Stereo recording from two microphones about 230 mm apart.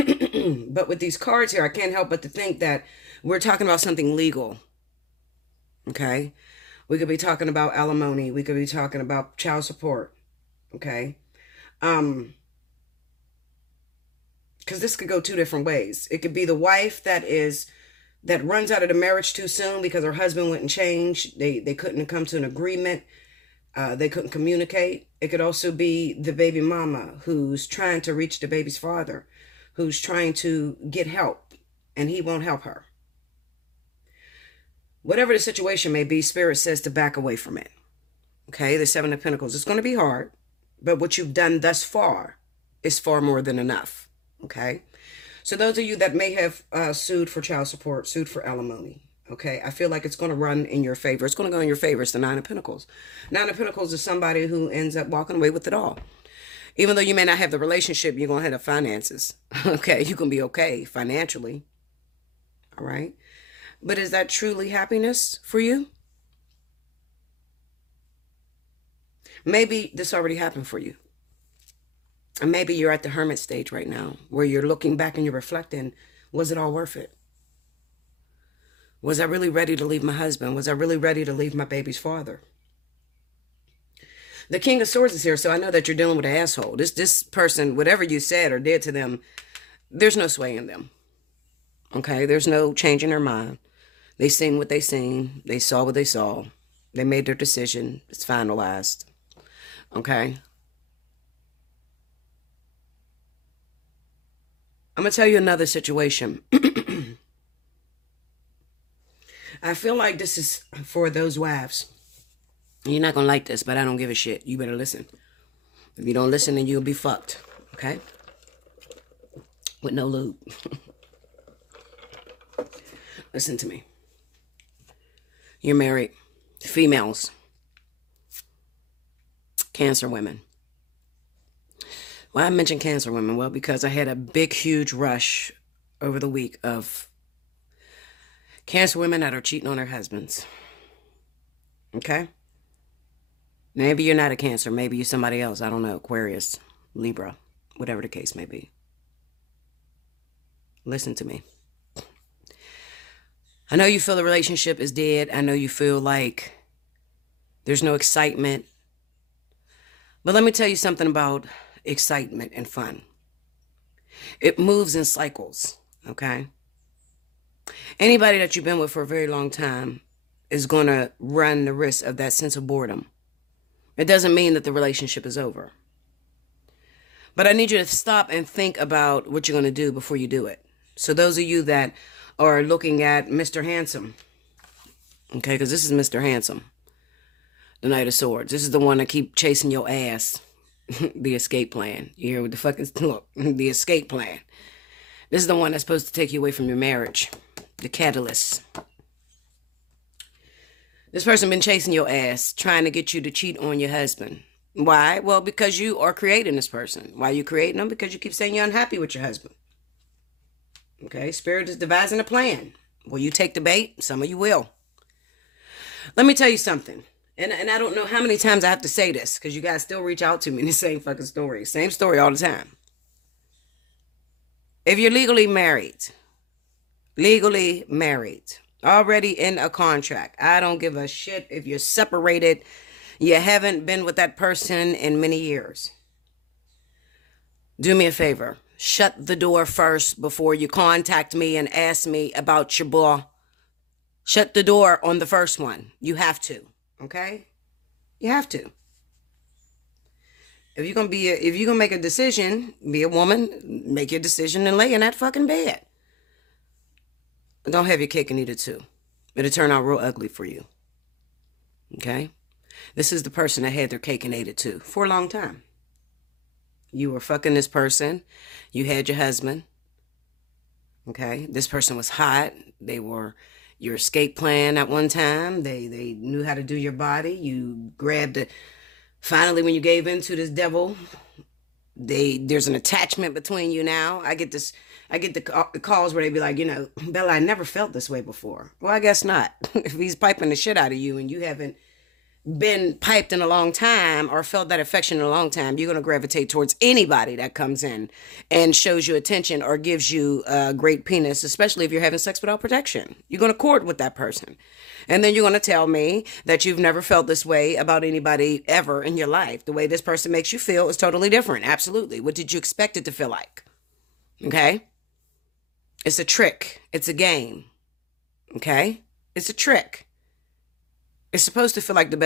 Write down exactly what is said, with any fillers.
But with these cards here, I can't help but to think that we're talking about something legal. Okay? We could be talking about alimony. We could be talking about child support. Okay? Um, because this could go two different ways. It could be the wife that is that runs out of the marriage too soon because her husband went and changed. They, they couldn't come to an agreement. Uh, they couldn't communicate. It could also be the baby mama who's trying to reach the baby's father, who's trying to get help, and he won't help her. Whatever the situation may be, Spirit says to back away from it. Okay, the Seven of Pentacles. It's going to be hard, but what you've done thus far is far more than enough. Okay, so those of you that may have uh, sued for child support, sued for alimony, okay, I feel like it's going to run in your favor. It's going to go in your favor. It's the Nine of Pentacles. Nine of Pentacles is somebody who ends up walking away with it all. Even though you may not have the relationship, you're going to have the finances. Okay, you can be okay financially. All right. But is that truly happiness for you? Maybe this already happened for you. And maybe you're at the hermit stage right now where you're looking back and you're reflecting, was it all worth it? Was I really ready to leave my husband? Was I really ready to leave my baby's father? The King of Swords is here, so I know that you're dealing with an asshole. This, this person, whatever you said or did to them, there's no sway in them. Okay? There's no change in their mind. They seen what they seen. They saw what they saw. They made their decision. It's finalized. Okay? I'm going to tell you another situation. I feel like this is for those wives. You're not going to like this, but I don't give a shit. You better listen. If you don't listen, then you'll be fucked. Okay? With no lube. Listen to me. You're married. Females. Cancer women. Why I mention cancer women? Well, because I had a big, huge rush over the week of cancer women that are cheating on their husbands. Okay? Maybe you're not a Cancer. Maybe you're somebody else. I don't know. Aquarius, Libra, whatever the case may be. Listen to me. I know you feel the relationship is dead. I know you feel like there's no excitement. But let me tell you something about excitement and fun. It moves in cycles, okay? Anybody that you've been with for a very long time is going to run the risk of that sense of boredom. It doesn't mean that the relationship is over. But I need you to stop and think about what you're going to do before you do it. So those of you that are looking at Mister Handsome, okay, because this is Mister Handsome, the Knight of Swords. This is the one that keep chasing your ass. The escape plan. You hear what the fuck is, look, the escape plan. This is the one that's supposed to take you away from your marriage. The catalyst. This person been chasing your ass, trying to get you to cheat on your husband. Why? Well, because you are creating this person. Why are you creating them? Because you keep saying you're unhappy with your husband. Okay, Spirit is devising a plan. Will you take the bait? Some of you will. Let me tell you something. And, and I don't know how many times I have to say this, because you guys still reach out to me in the same fucking story. Same story all the time. If you're legally married, legally married, already in a contract, I don't give a shit if you're separated, you haven't been with that person in many years. Do me a favor. Shut the door first before you contact me and ask me about your boy. Shut the door on the first one. You have to. Okay? You have to. If you're gonna be a, if you're gonna make a decision, be a woman, make your decision and lay in that fucking bed. Don't have your cake and eat it too. It'll turn out real ugly for you. Okay? This is the person that had their cake and ate it too for a long time. You were fucking this person. You had your husband. Okay? This person was hot. They were your escape plan at one time. They they knew how to do your body. You grabbed it. Finally, when you gave in to this devil, they there's an attachment between you now. I get this. I get the, the calls where they be like, you know, Bella, I never felt this way before. Well, I guess not. If he's piping the shit out of you and you haven't been piped in a long time or felt that affection in a long time, you're going to gravitate towards anybody that comes in and shows you attention or gives you a great penis, especially if you're having sex without protection. You're going to court with that person. And then you're going to tell me that you've never felt this way about anybody ever in your life. The way this person makes you feel is totally different. Absolutely. What did you expect it to feel like? Okay? It's a trick. It's a game. Okay? It's a trick. It's supposed to feel like the best.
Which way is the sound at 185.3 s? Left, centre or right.
Left.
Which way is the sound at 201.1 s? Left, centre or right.
Left.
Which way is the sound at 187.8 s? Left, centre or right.
Left.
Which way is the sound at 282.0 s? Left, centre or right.
Left.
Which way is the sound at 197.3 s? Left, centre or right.
Centre.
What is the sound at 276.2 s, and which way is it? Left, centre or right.
Speech, left.